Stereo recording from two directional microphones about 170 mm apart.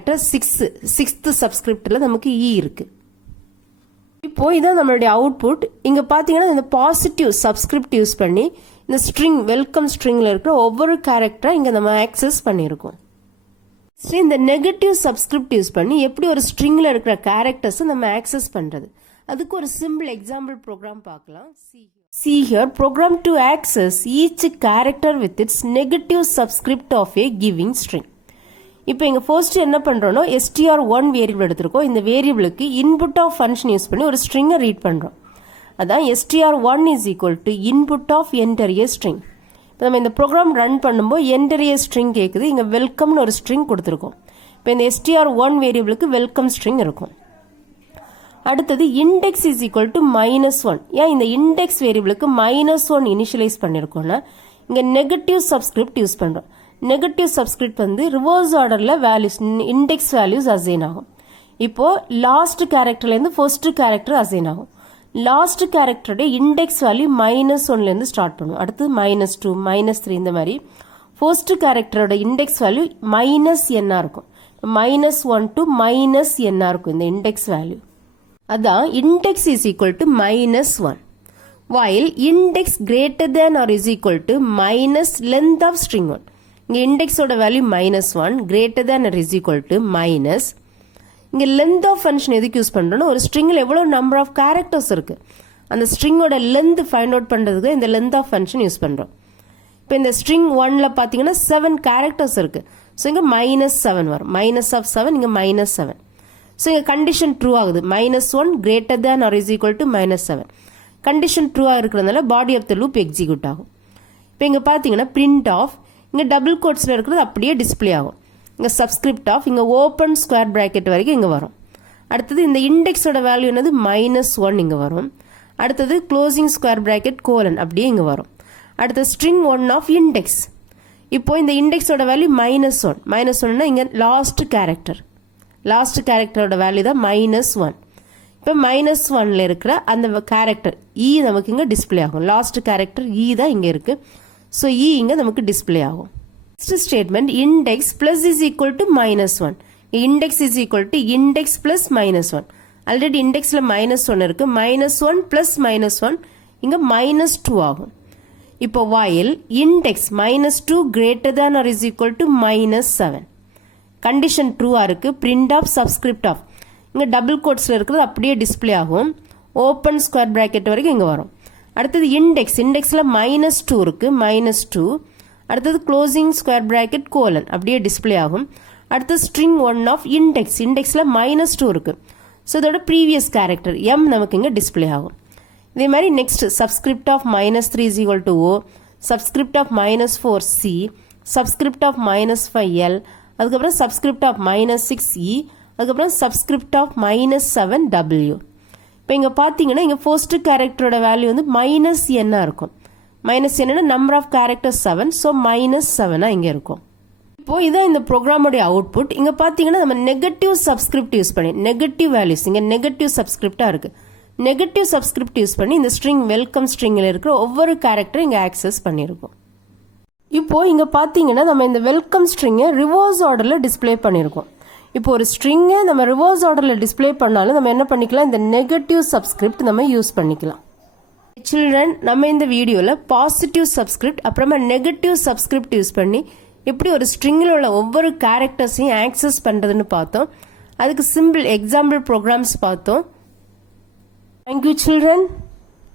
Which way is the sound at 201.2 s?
40° right (ahead or behind).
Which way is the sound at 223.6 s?
30° right (ahead or behind).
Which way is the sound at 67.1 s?
30° right (ahead or behind).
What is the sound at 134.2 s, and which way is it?
A woman's voice, 45° right (ahead or behind).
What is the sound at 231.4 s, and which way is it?
Speech, 45° right (ahead or behind).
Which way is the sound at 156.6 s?
45° right (ahead or behind).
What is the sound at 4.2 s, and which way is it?
A woman's voice, 35° right (ahead or behind).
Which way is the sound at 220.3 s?
35° right (ahead or behind).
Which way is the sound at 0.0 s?
45° right (ahead or behind).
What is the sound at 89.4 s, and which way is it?
A woman's voice, 45° right (ahead or behind).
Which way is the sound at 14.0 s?
45° right (ahead or behind).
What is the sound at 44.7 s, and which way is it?
A woman's voice, 35° right (ahead or behind).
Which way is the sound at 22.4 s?
40° right (ahead or behind).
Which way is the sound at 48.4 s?
30° right (ahead or behind).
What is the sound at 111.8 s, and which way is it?
A woman's voice, 45° right (ahead or behind).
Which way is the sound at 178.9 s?
45° right (ahead or behind).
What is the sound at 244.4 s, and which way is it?
A woman's voice, 35° right (ahead or behind).